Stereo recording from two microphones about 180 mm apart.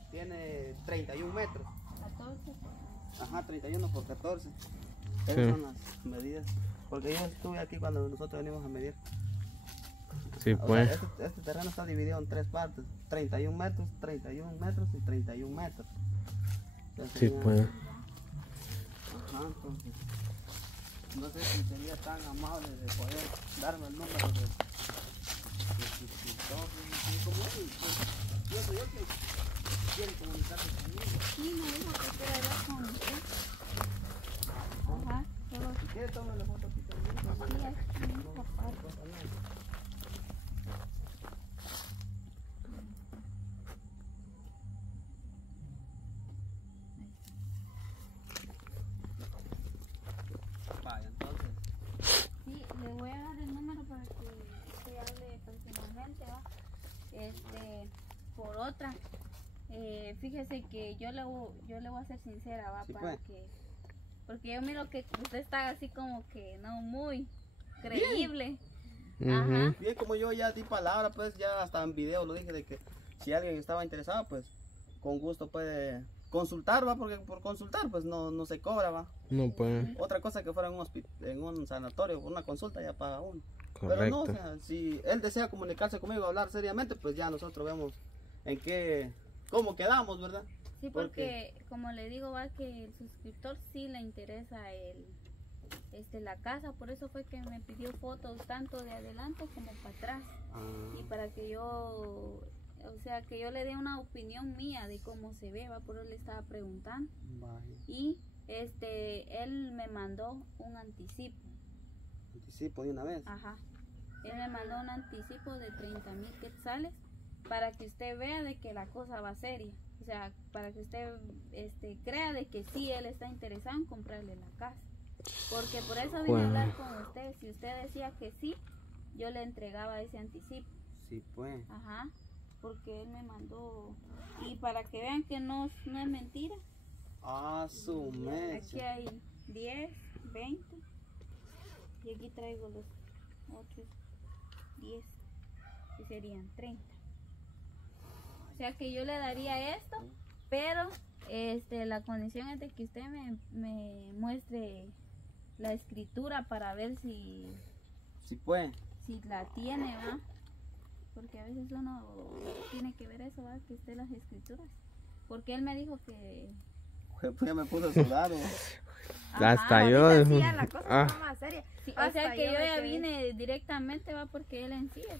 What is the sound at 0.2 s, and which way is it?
Speech, 25° right (ahead or behind).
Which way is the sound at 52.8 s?
10° left (ahead or behind).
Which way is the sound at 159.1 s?
10° left (ahead or behind).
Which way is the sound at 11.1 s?
20° right (ahead or behind).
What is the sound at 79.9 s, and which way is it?
Speech, 15° right (ahead or behind).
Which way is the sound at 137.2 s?
25° right (ahead or behind).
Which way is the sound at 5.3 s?
Centre (ahead or behind).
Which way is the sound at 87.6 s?
20° right (ahead or behind).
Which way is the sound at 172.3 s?
10° left (ahead or behind).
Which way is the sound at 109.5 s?
15° left (ahead or behind).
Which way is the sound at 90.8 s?
10° left (ahead or behind).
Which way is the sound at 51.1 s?
5° right (ahead or behind).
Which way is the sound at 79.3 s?
5° left (ahead or behind).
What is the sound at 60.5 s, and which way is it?
A woman's voice, 5° left (ahead or behind).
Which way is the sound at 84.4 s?
20° right (ahead or behind).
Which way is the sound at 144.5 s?
10° left (ahead or behind).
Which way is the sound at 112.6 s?
15° right (ahead or behind).